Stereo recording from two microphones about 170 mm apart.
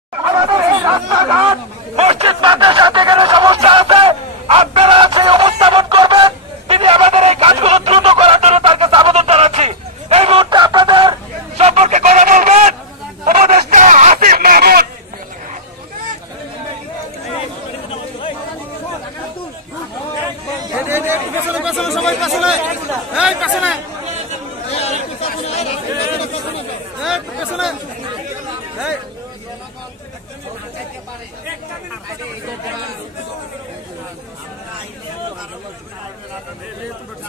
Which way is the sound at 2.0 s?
35° right (ahead or behind).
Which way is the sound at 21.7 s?
Centre (ahead or behind).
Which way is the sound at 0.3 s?
25° right (ahead or behind).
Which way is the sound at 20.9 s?
10° right (ahead or behind).